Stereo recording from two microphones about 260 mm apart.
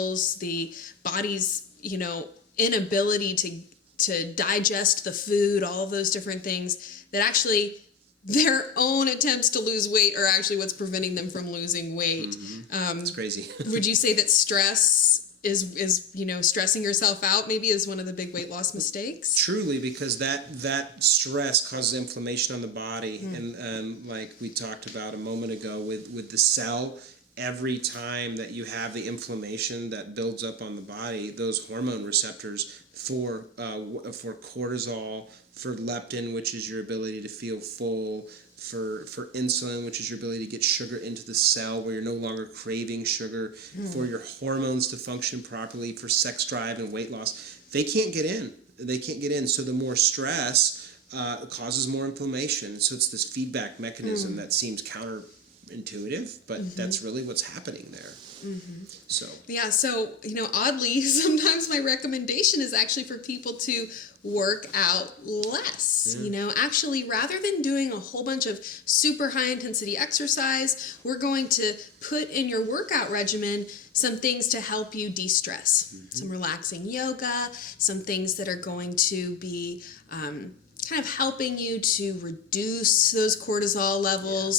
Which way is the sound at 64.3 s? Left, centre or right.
Left.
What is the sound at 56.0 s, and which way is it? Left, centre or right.
Speech, right.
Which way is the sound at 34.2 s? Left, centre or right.
Right.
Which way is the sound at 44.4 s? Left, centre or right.
Right.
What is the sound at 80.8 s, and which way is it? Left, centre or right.
Speech, left.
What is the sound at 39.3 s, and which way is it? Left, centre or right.
Speech, right.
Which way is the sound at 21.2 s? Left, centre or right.
Right.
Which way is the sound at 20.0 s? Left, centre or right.
Right.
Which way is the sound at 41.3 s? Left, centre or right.
Right.